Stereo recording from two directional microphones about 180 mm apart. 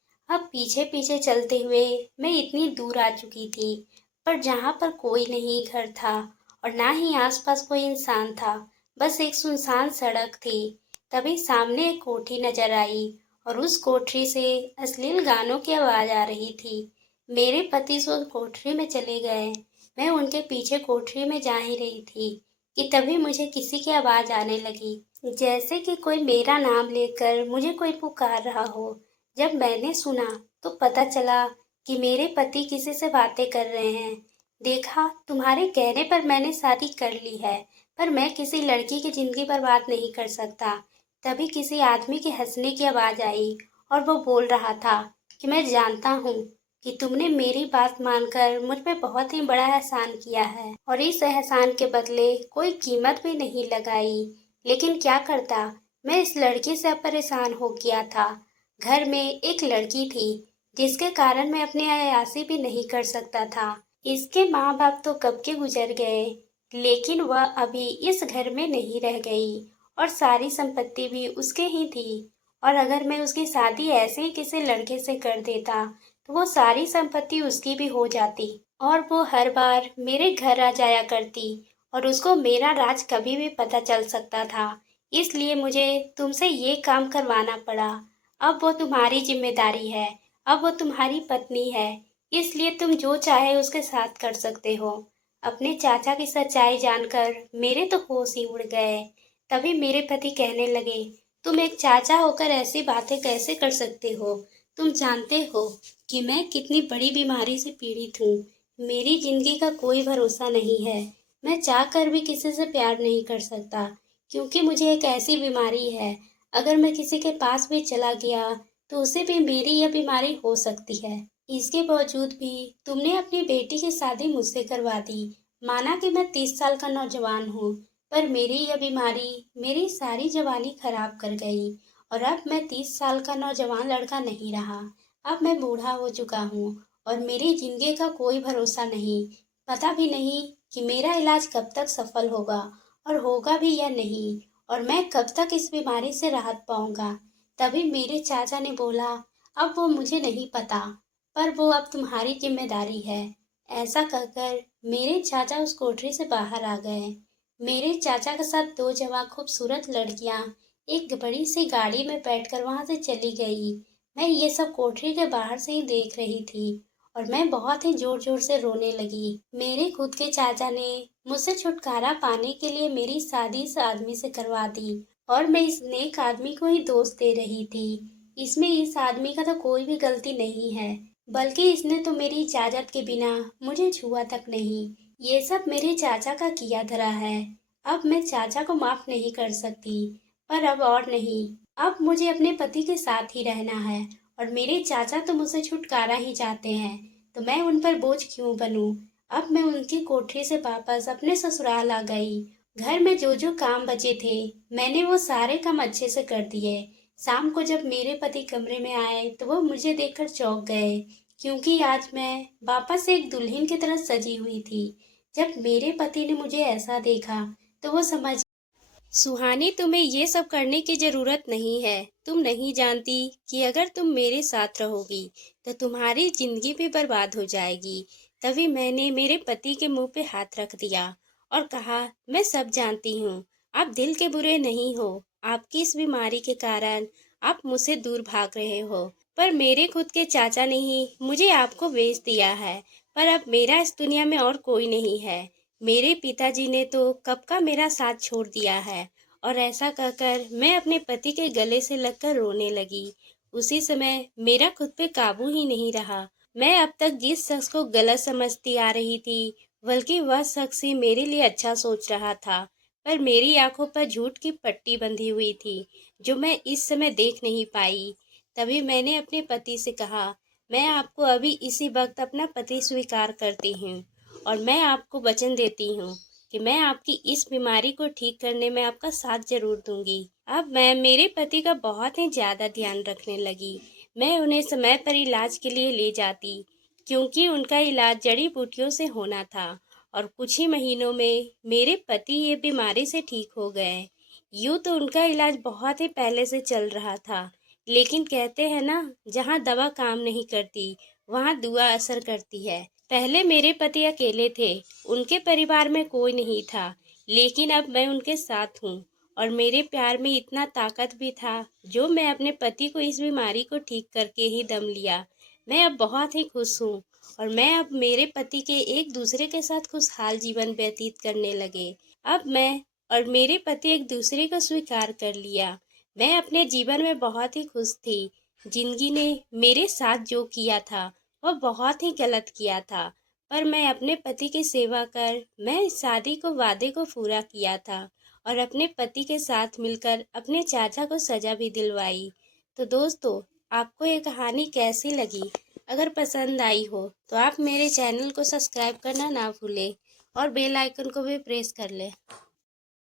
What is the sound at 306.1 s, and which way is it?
A woman's voice, 15° left (ahead or behind).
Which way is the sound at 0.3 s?
15° left (ahead or behind).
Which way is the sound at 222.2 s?
20° left (ahead or behind).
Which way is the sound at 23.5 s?
15° left (ahead or behind).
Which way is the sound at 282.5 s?
15° left (ahead or behind).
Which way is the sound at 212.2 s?
10° left (ahead or behind).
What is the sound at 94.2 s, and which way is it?
A woman's voice, 10° left (ahead or behind).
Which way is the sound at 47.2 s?
15° left (ahead or behind).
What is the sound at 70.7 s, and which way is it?
A woman's voice, 10° left (ahead or behind).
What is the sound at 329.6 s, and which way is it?
A woman's voice, 15° left (ahead or behind).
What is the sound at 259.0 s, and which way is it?
A woman's voice, 15° left (ahead or behind).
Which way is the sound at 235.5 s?
20° left (ahead or behind).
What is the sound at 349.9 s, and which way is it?
A woman's voice, 5° left (ahead or behind).